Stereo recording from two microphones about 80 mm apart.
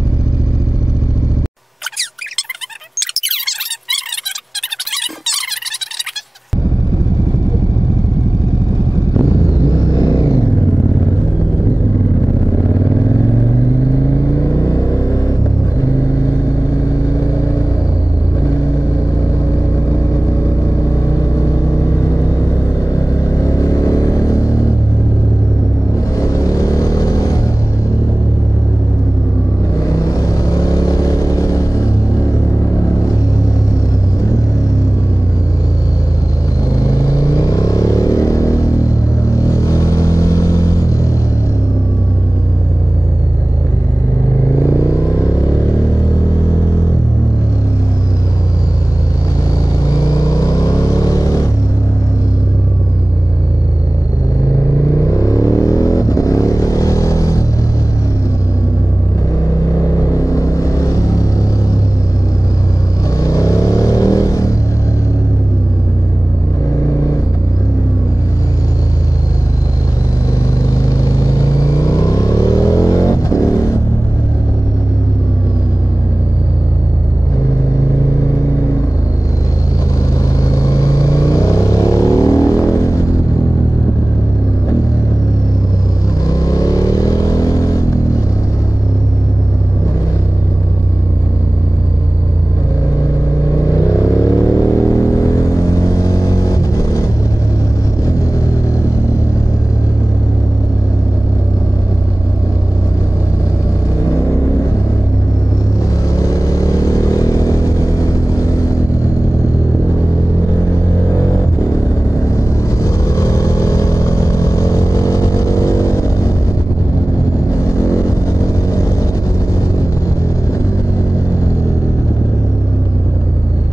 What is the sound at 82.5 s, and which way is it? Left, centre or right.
Vehicle, left.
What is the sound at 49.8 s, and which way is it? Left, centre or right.
Vehicle, left.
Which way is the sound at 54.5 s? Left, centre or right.
Left.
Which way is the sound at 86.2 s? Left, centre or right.
Left.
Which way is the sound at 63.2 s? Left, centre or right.
Left.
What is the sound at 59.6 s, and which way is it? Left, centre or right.
Vehicle, left.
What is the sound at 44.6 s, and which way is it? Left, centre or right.
Vehicle, left.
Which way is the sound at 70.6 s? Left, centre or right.
Left.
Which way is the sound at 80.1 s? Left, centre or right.
Left.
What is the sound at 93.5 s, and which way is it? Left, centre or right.
Vehicle, left.